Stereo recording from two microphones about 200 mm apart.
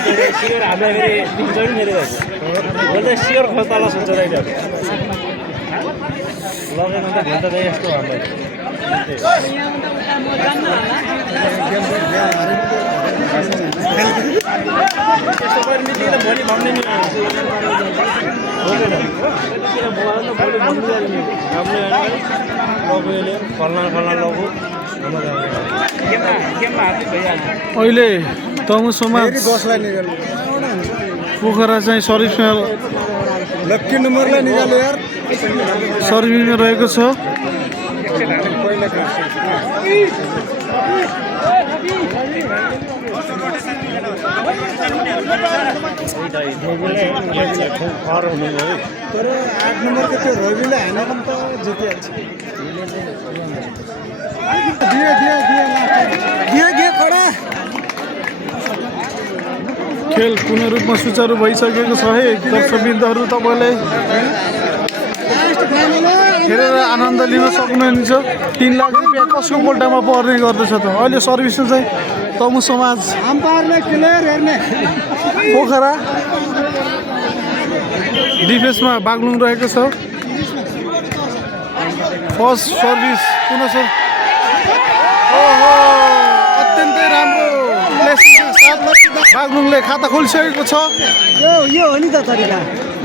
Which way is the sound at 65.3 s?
55° right (ahead or behind).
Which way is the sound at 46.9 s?
35° right (ahead or behind).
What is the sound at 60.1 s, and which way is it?
Speech, centre (ahead or behind).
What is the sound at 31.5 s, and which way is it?
Speech, 10° right (ahead or behind).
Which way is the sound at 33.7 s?
60° right (ahead or behind).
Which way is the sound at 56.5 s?
50° right (ahead or behind).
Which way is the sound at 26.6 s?
55° right (ahead or behind).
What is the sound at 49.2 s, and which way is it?
Speech, 45° right (ahead or behind).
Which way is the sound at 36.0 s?
10° right (ahead or behind).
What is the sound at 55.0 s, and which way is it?
Speech, 60° right (ahead or behind).